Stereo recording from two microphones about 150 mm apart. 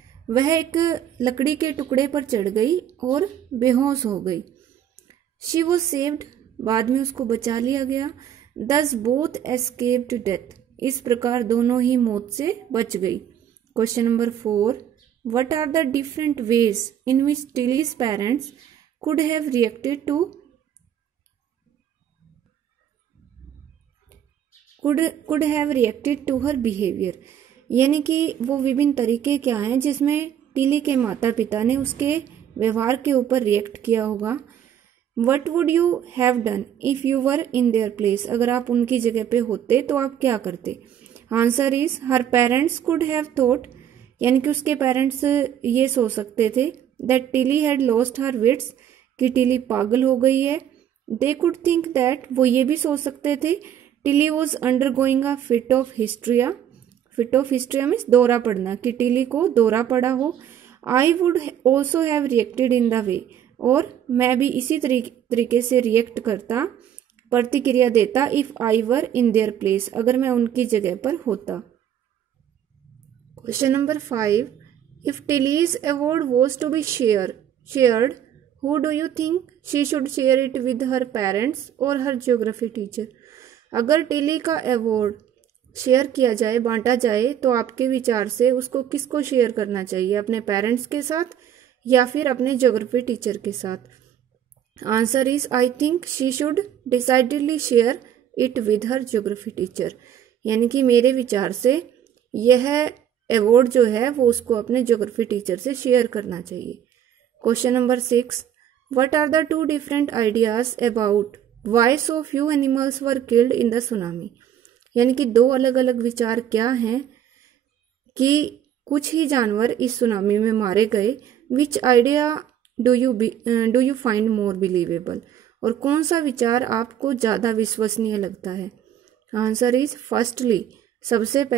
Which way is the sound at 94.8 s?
20° right (ahead or behind).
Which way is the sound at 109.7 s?
20° right (ahead or behind).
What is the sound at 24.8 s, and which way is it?
A woman's voice, 15° right (ahead or behind).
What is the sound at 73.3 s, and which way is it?
A woman's voice, 20° right (ahead or behind).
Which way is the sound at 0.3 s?
25° right (ahead or behind).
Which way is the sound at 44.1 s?
15° right (ahead or behind).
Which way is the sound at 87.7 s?
20° right (ahead or behind).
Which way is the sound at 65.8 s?
15° right (ahead or behind).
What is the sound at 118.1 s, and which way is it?
A woman's voice, 20° right (ahead or behind).